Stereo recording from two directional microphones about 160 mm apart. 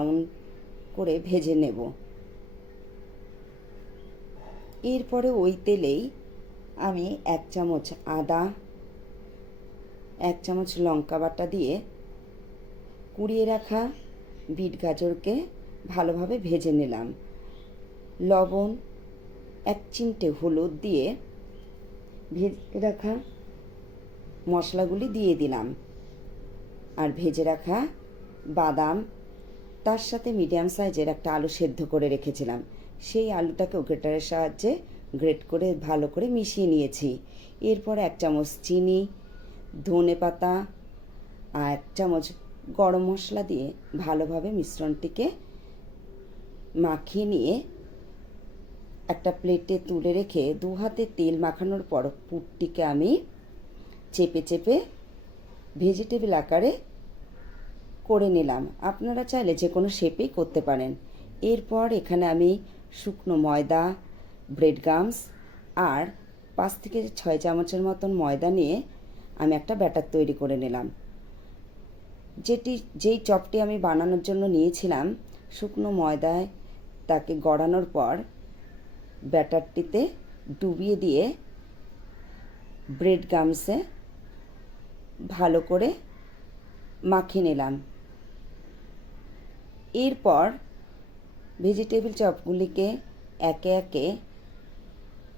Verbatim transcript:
Brown করে ভেজে নেব। এরপরে ওই তেলেই আমি এক চামচ আদা, এক চামচ লঙ্কা বাটা দিয়ে কুড়িয়ে রাখা বিট গাজরকে ভালোভাবে ভেজে নিলাম। লবণ, এক চিমটে হলুদ দিয়ে ভেজে রাখা মশলাগুলি দিয়ে দিলাম, আর ভেজে রাখা বাদাম, তার সাথে মিডিয়াম সাইজের একটা আলু সেদ্ধ করে রেখেছিলাম, সেই আলুটাকেও গ্রেটারের সাহায্যে গ্রেট করে ভালো করে মিশিয়ে নিয়েছি। এরপর এক চামচ চিনি, ধনে পাতা আর এক চামচ গরম মশলা দিয়ে ভালোভাবে মিশ্রণটিকে মাখিয়ে নিয়ে একটা প্লেটে তুলে রেখে দু হাতে তেল মাখানোর পর পুরটিকে আমি চেপে চেপে ভেজিটেবল আকারে করে নিলাম। আপনারা চাইলে যে কোনো শেপেই করতে পারেন। এরপর এখানে আমি শুকনো ময়দা, ব্রেড গামস আর পাঁচ থেকে ছয় চামচের মতন ময়দা নিয়ে আমি একটা ব্যাটার তৈরি করে নিলাম। যেটি যেই চপটি আমি বানানোর জন্য নিয়েছিলাম, শুকনো ময়দায় তাকে গড়ানোর পর ব্যাটারটিতে ডুবিয়ে দিয়ে ব্রেড গামসে ভালো করে মাখিয়ে নিলাম। এরপর ভেজিটেবল চপগুলিকে একে একে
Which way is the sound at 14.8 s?
40° right (ahead or behind).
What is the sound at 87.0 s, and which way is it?
A woman's voice, 35° right (ahead or behind).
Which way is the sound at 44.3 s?
40° right (ahead or behind).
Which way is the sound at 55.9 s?
35° right (ahead or behind).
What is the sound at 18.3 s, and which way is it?
Speech, 35° right (ahead or behind).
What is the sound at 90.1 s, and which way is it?
A woman's voice, 35° right (ahead or behind).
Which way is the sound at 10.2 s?
45° right (ahead or behind).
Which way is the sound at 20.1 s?
40° right (ahead or behind).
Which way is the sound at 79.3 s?
35° right (ahead or behind).